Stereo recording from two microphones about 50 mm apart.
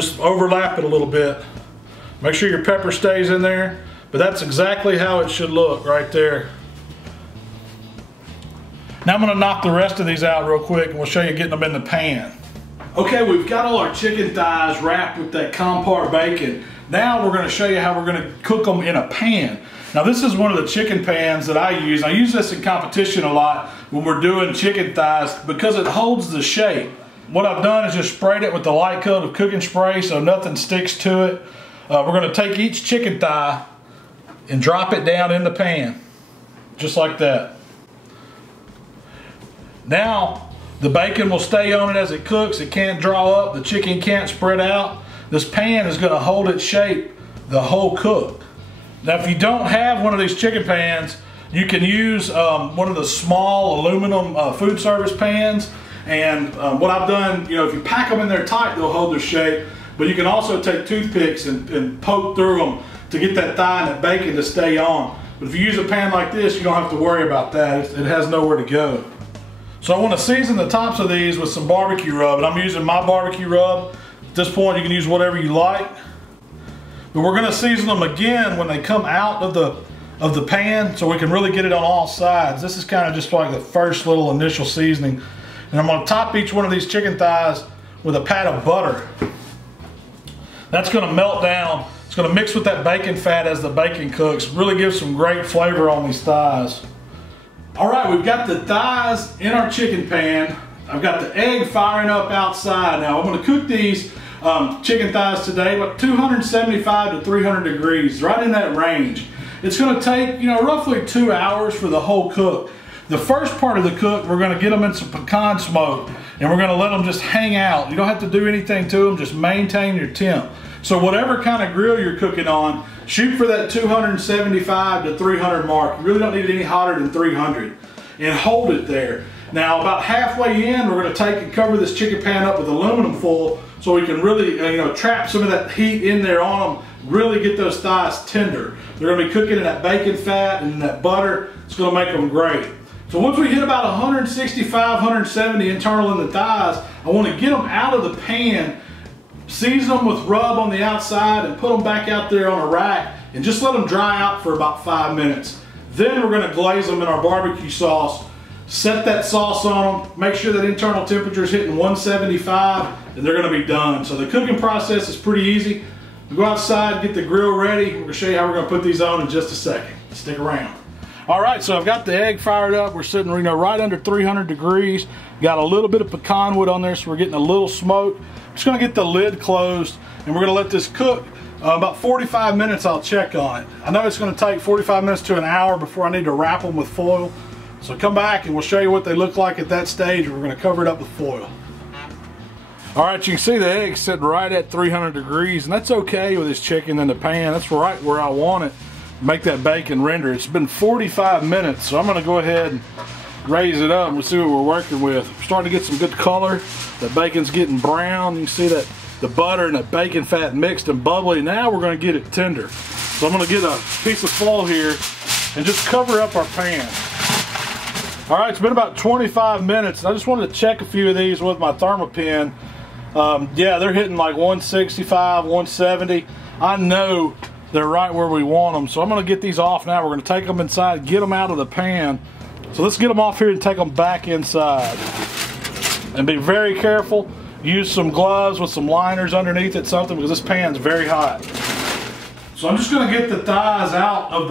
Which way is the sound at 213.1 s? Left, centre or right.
Right.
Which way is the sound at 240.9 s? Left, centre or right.
Centre.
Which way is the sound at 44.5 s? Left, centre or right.
Centre.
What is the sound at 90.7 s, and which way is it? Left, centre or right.
A man's voice, right.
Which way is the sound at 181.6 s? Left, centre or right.
Centre.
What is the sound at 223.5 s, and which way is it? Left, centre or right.
Speech, right.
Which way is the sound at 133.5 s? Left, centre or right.
Centre.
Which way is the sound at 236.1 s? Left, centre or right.
Centre.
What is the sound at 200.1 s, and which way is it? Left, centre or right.
Speech, right.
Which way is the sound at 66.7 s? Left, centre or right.
Centre.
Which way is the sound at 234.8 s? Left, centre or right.
Centre.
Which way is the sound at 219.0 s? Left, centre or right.
Right.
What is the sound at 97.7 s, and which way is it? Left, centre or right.
Speech, centre.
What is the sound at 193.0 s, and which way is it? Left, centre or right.
A man's voice, right.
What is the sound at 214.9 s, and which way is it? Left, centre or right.
Speech, centre.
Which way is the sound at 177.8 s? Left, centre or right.
Right.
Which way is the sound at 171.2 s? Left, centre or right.
Right.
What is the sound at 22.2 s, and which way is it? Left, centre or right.
Speech, centre.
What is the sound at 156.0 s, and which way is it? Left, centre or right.
Speech, centre.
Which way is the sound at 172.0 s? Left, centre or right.
Right.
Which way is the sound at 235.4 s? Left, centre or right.
Centre.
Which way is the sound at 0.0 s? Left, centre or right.
Centre.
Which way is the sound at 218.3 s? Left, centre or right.
Right.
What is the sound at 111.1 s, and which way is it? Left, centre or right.
Speech, centre.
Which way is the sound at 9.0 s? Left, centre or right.
Centre.